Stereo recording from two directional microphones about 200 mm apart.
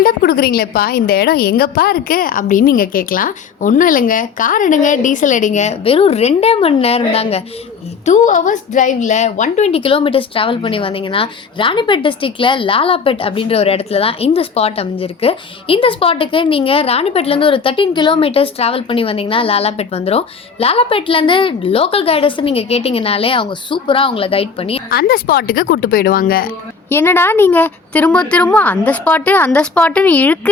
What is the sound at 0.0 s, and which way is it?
A woman's voice, 50° left (ahead or behind).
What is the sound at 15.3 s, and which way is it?
A woman's voice, 25° left (ahead or behind).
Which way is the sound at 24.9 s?
50° left (ahead or behind).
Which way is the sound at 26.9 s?
10° left (ahead or behind).